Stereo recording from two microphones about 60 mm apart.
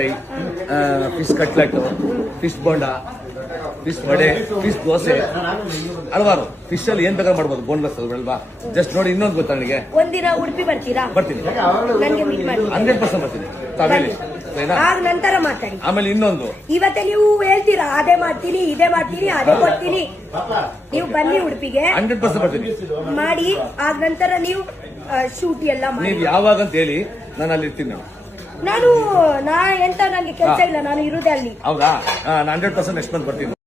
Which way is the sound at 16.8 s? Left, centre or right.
Left.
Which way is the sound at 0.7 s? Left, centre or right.
Left.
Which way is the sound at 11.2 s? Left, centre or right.
Left.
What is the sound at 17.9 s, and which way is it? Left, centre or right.
A woman's voice, left.